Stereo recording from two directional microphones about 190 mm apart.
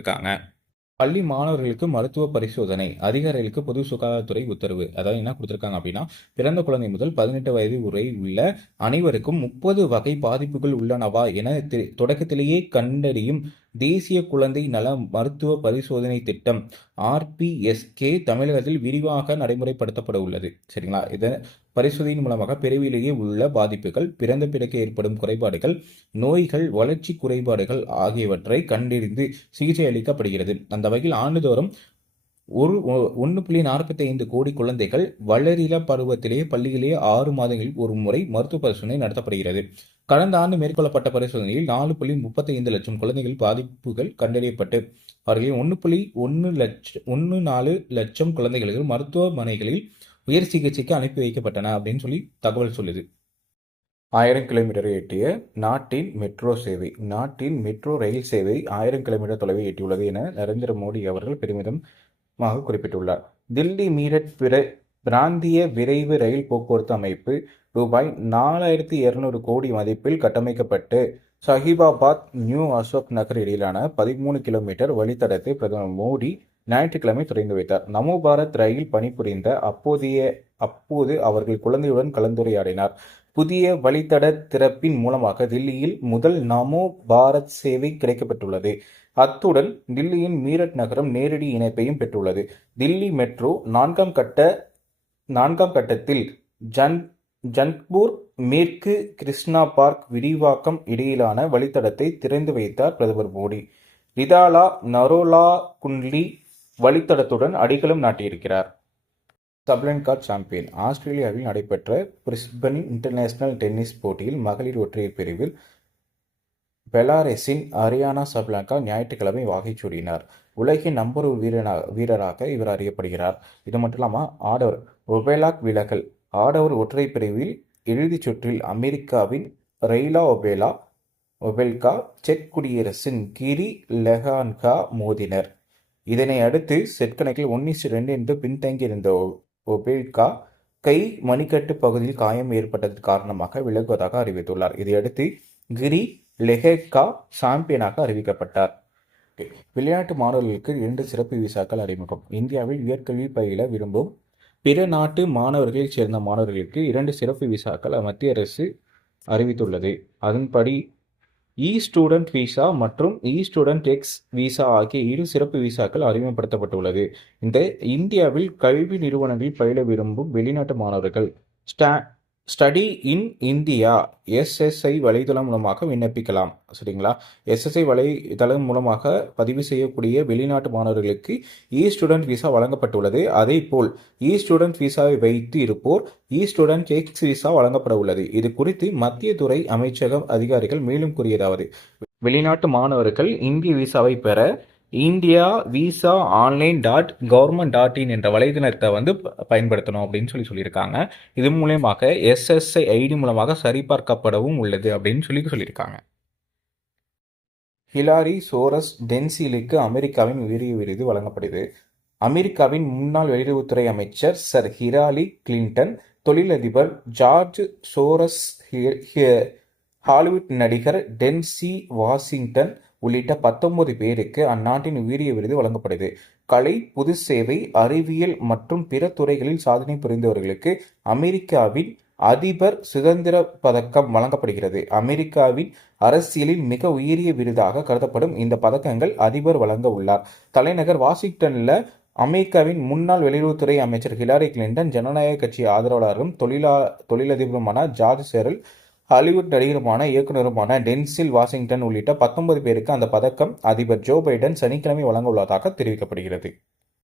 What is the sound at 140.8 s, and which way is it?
Speech, 15° right (ahead or behind).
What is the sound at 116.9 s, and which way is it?
Speech, 20° right (ahead or behind).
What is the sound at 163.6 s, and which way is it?
Speech, 25° right (ahead or behind).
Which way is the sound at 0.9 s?
20° right (ahead or behind).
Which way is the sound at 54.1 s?
10° right (ahead or behind).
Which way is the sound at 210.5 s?
15° right (ahead or behind).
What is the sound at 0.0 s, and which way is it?
Speech, 5° left (ahead or behind).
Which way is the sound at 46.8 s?
25° right (ahead or behind).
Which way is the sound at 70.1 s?
15° right (ahead or behind).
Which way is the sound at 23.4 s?
20° right (ahead or behind).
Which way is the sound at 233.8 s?
20° right (ahead or behind).